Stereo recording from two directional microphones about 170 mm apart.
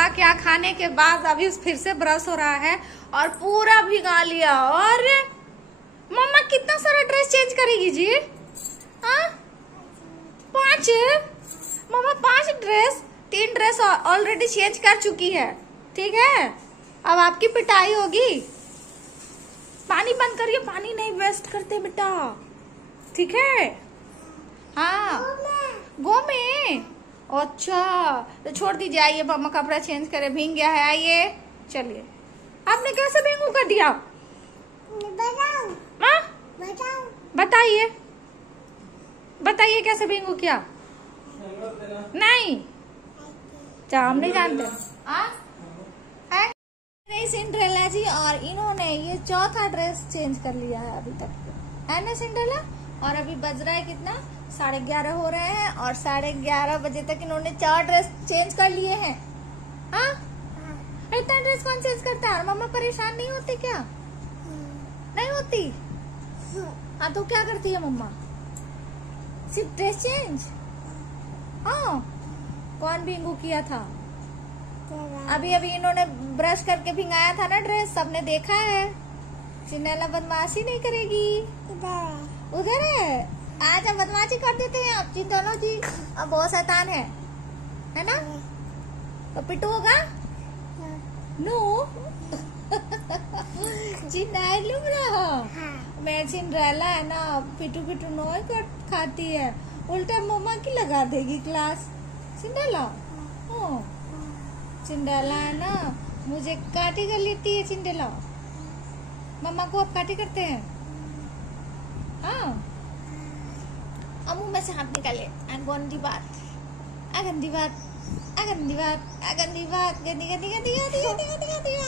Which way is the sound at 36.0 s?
Centre (ahead or behind).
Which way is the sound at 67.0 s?
20° left (ahead or behind).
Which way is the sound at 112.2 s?
40° left (ahead or behind).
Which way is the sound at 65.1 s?
5° left (ahead or behind).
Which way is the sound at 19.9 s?
Centre (ahead or behind).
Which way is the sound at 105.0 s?
35° left (ahead or behind).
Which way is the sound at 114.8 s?
30° left (ahead or behind).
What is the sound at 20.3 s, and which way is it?
A woman's voice, centre (ahead or behind).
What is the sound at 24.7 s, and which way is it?
A child's voice, centre (ahead or behind).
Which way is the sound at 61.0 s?
15° left (ahead or behind).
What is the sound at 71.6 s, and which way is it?
A woman's voice, 15° left (ahead or behind).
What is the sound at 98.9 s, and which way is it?
Speech, 25° left (ahead or behind).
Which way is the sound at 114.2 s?
25° left (ahead or behind).